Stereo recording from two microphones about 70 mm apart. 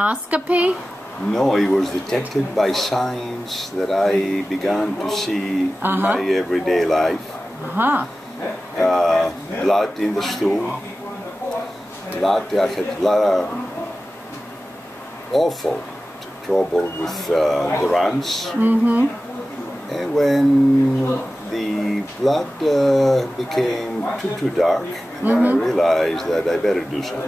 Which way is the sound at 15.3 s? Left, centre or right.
Centre.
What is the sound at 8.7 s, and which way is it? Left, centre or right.
Speech, centre.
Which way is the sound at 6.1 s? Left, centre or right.
Centre.